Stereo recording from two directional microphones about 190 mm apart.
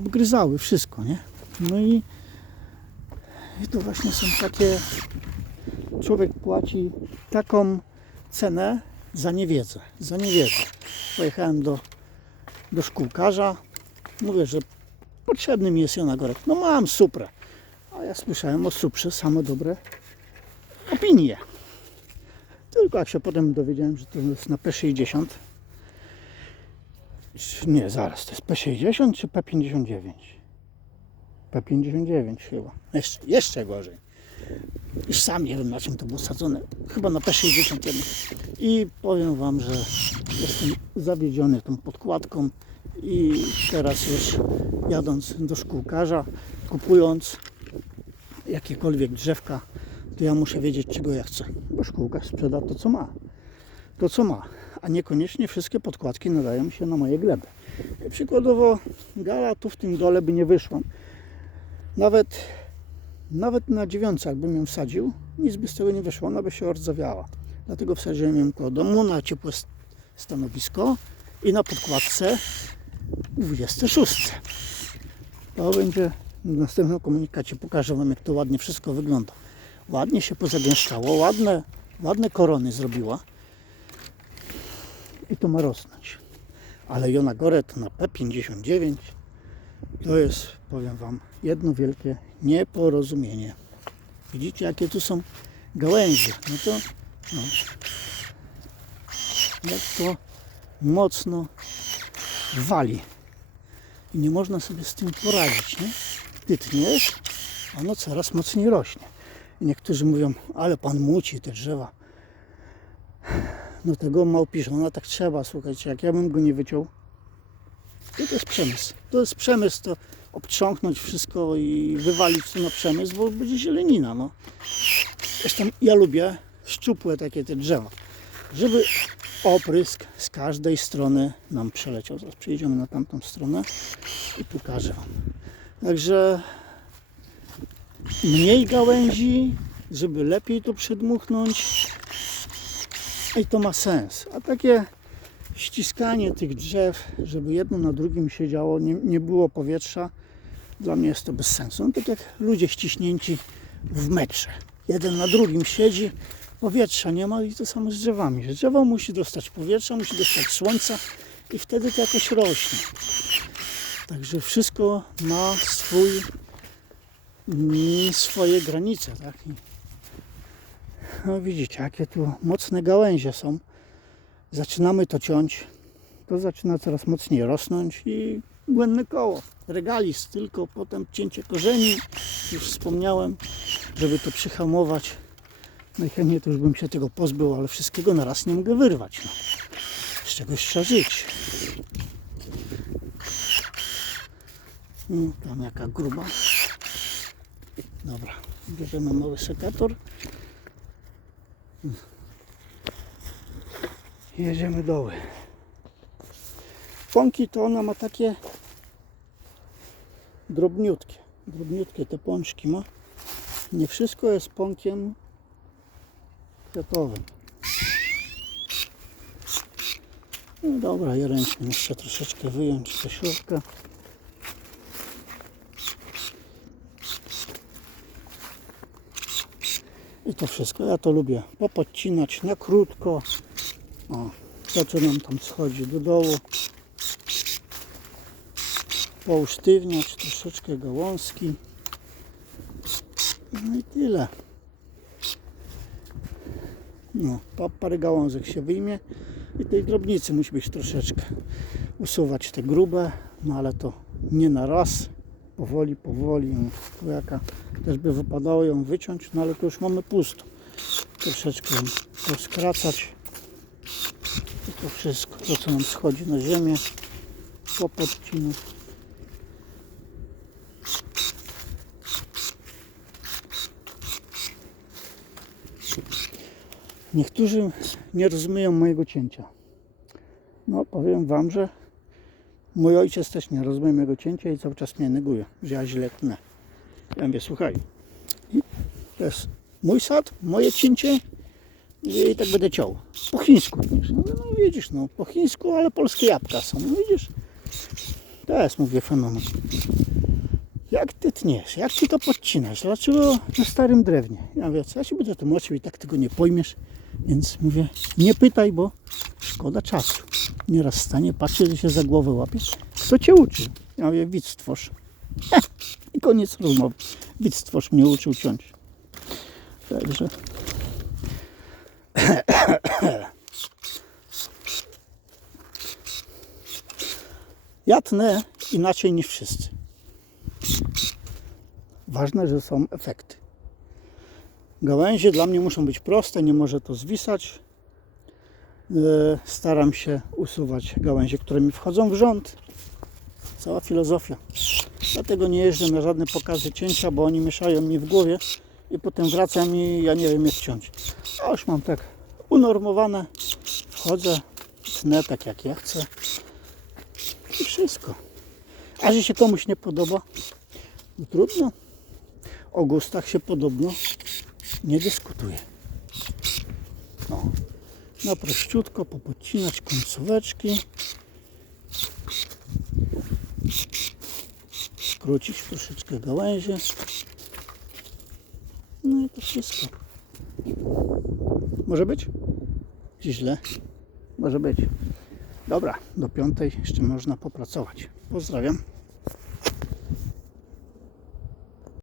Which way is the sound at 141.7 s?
35° right (ahead or behind).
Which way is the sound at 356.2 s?
50° right (ahead or behind).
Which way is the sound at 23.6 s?
25° left (ahead or behind).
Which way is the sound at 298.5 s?
5° right (ahead or behind).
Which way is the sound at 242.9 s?
15° right (ahead or behind).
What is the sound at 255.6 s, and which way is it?
Speech, 5° left (ahead or behind).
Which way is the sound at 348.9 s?
10° right (ahead or behind).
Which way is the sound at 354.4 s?
30° right (ahead or behind).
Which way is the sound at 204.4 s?
15° left (ahead or behind).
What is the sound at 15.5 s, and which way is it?
Speech, 20° right (ahead or behind).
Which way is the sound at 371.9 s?
40° right (ahead or behind).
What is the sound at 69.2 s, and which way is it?
Speech, 40° right (ahead or behind).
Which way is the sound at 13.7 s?
30° right (ahead or behind).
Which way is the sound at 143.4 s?
25° right (ahead or behind).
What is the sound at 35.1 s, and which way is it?
Speech, 25° right (ahead or behind).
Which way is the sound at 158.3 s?
5° left (ahead or behind).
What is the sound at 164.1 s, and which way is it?
Speech, 15° right (ahead or behind).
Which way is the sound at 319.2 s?
Centre (ahead or behind).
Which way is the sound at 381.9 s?
5° right (ahead or behind).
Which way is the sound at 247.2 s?
25° right (ahead or behind).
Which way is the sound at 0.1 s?
25° right (ahead or behind).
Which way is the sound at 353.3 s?
40° right (ahead or behind).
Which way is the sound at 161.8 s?
55° right (ahead or behind).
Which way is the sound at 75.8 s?
15° left (ahead or behind).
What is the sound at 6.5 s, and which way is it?
Speech, 25° left (ahead or behind).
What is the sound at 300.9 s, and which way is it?
Speech, 10° right (ahead or behind).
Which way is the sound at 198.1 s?
40° right (ahead or behind).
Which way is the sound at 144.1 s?
5° right (ahead or behind).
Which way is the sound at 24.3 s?
5° left (ahead or behind).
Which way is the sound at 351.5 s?
Centre (ahead or behind).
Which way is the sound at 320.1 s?
15° right (ahead or behind).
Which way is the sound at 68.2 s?
35° right (ahead or behind).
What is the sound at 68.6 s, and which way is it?
Speech, 50° right (ahead or behind).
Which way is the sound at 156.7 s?
25° right (ahead or behind).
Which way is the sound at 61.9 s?
25° right (ahead or behind).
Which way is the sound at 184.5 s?
15° right (ahead or behind).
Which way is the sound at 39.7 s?
35° right (ahead or behind).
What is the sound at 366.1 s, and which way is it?
Mechanisms, 25° right (ahead or behind).